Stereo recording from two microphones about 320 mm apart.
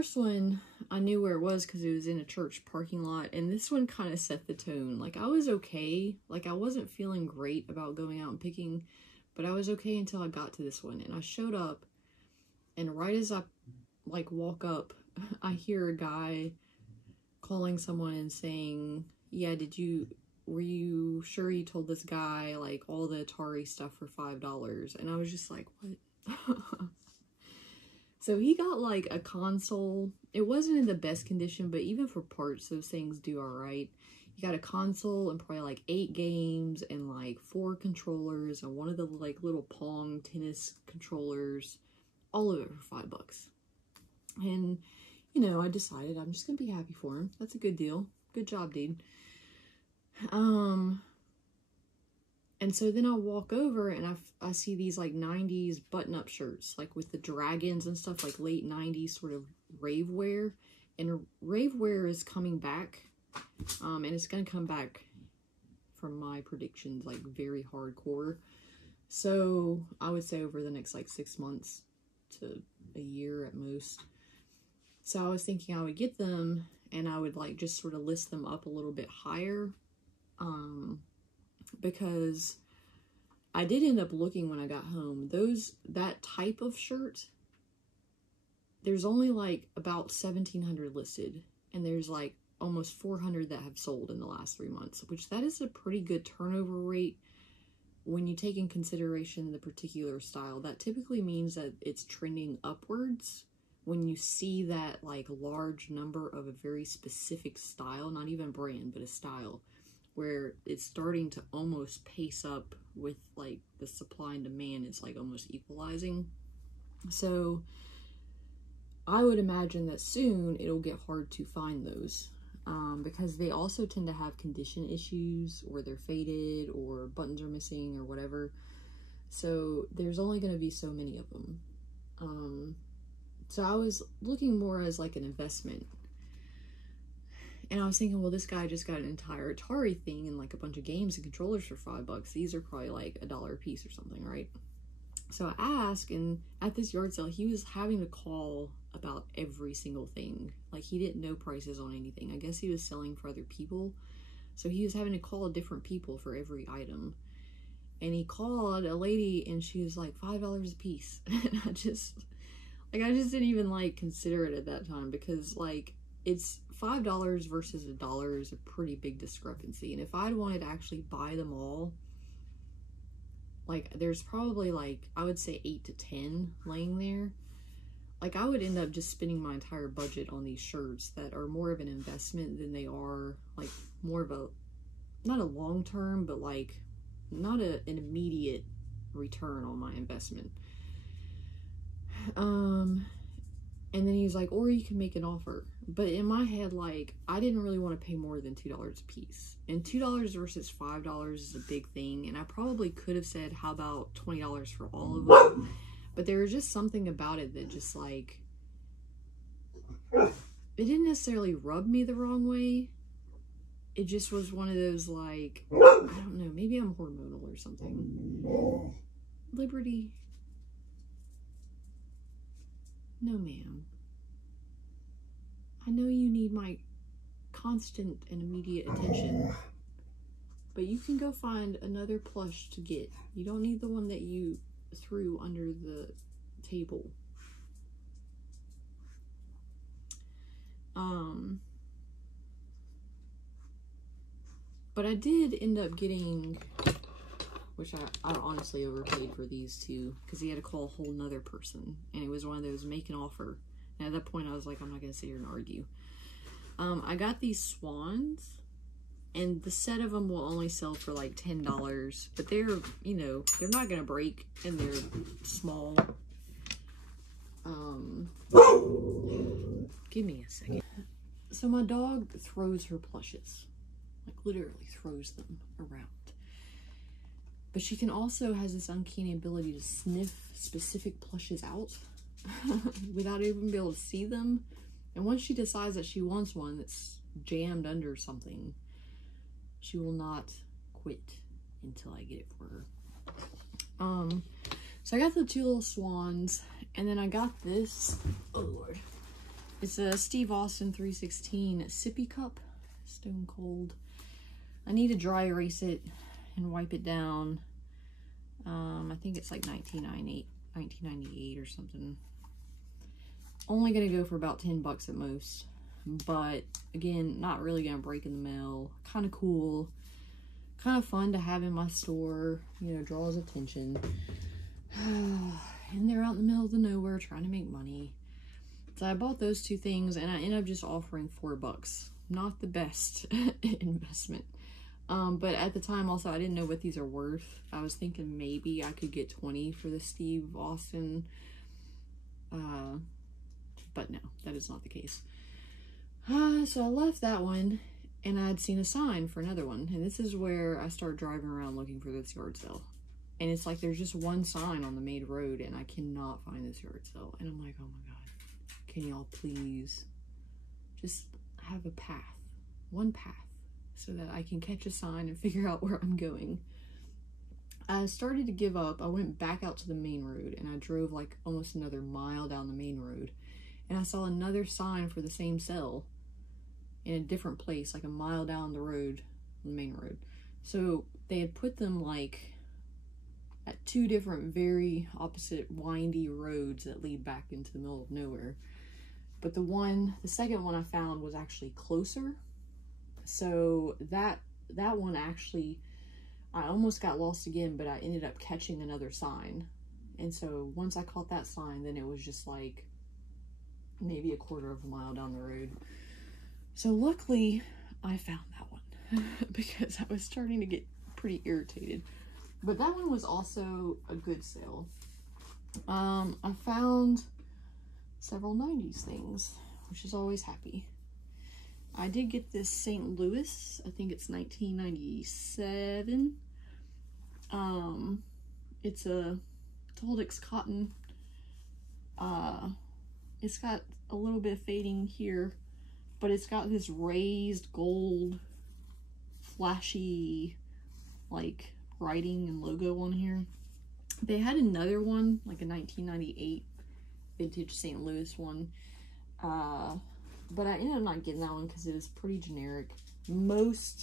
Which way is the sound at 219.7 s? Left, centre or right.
Centre.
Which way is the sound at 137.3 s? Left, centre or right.
Centre.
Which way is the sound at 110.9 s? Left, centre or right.
Centre.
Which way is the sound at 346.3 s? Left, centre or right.
Centre.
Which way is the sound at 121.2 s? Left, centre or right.
Centre.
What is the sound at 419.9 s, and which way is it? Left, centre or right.
Speech, centre.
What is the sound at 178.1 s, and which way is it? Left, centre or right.
Speech, centre.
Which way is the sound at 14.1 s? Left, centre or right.
Centre.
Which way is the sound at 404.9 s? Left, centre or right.
Centre.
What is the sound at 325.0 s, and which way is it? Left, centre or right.
Speech, centre.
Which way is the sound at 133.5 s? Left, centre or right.
Centre.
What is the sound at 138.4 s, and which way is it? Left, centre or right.
Speech, centre.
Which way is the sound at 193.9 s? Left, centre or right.
Centre.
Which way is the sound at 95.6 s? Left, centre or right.
Centre.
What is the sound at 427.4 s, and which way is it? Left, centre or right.
Speech, centre.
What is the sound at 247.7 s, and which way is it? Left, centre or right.
Speech, centre.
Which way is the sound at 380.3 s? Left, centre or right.
Centre.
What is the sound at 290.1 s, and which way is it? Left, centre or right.
Speech, centre.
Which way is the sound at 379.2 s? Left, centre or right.
Centre.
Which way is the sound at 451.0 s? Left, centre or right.
Left.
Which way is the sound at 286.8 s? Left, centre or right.
Centre.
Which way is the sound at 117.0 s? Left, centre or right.
Centre.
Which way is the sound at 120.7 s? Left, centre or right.
Centre.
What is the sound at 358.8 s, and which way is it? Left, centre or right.
A woman's voice, centre.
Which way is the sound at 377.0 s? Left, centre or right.
Centre.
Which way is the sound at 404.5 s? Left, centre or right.
Centre.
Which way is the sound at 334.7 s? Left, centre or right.
Centre.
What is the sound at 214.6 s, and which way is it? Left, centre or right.
Speech, centre.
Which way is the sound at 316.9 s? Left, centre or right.
Centre.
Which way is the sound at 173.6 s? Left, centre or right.
Centre.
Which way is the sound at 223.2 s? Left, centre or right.
Centre.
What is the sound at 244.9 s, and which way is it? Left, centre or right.
Speech, centre.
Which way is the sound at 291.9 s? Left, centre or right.
Centre.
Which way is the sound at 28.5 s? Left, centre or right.
Centre.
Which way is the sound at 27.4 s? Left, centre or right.
Centre.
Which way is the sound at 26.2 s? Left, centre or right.
Centre.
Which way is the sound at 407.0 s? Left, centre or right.
Centre.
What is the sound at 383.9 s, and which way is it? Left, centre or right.
Speech, centre.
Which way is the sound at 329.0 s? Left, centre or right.
Centre.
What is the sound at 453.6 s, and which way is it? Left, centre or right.
Speech, centre.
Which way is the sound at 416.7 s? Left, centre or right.
Centre.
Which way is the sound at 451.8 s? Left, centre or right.
Centre.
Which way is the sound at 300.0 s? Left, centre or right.
Centre.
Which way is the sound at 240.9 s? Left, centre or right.
Centre.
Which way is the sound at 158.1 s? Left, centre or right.
Centre.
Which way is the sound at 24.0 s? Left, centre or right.
Centre.